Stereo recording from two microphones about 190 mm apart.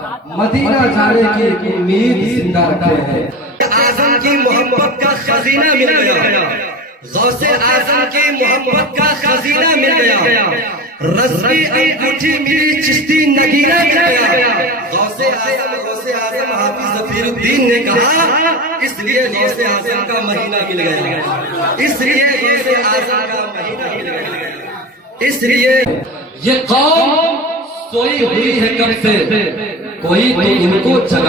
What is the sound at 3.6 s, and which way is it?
Music, 50° right (ahead or behind).